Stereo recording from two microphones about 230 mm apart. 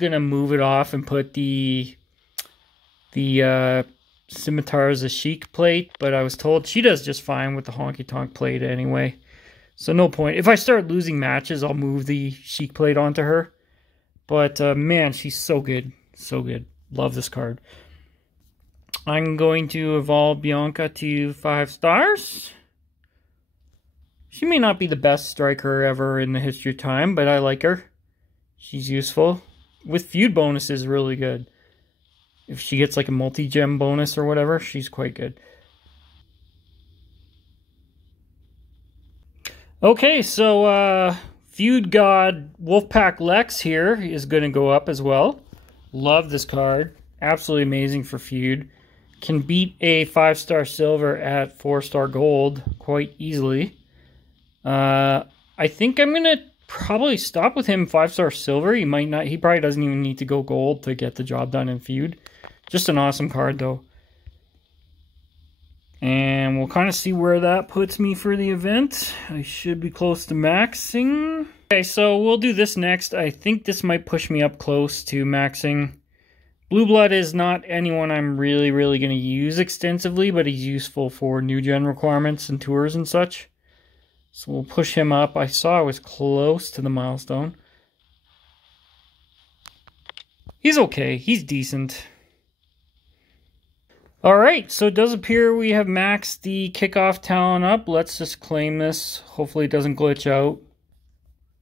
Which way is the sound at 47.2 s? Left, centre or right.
Centre.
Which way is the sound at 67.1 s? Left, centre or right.
Centre.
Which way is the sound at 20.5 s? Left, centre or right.
Centre.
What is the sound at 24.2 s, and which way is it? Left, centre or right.
Speech, centre.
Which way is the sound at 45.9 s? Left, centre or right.
Centre.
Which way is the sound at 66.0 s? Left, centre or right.
Centre.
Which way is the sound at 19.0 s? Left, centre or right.
Centre.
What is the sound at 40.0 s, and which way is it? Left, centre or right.
Speech, centre.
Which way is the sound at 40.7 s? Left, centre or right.
Centre.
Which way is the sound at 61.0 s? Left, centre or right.
Centre.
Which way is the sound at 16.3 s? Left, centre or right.
Centre.